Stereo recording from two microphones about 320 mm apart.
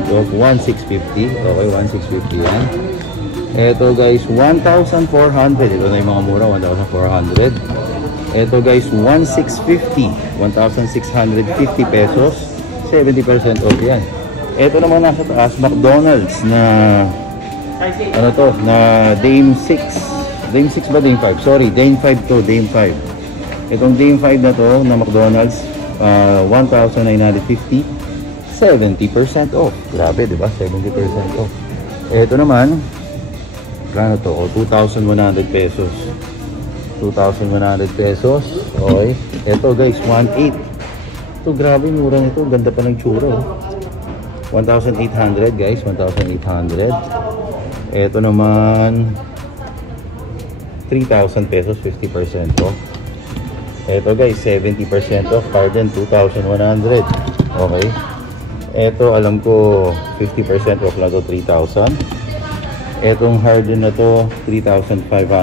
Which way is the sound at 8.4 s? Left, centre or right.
Centre.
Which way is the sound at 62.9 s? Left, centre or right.
Centre.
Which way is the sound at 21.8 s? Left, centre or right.
Centre.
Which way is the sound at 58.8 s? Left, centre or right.
Centre.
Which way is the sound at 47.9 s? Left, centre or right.
Centre.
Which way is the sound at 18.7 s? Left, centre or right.
Left.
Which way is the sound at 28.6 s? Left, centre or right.
Centre.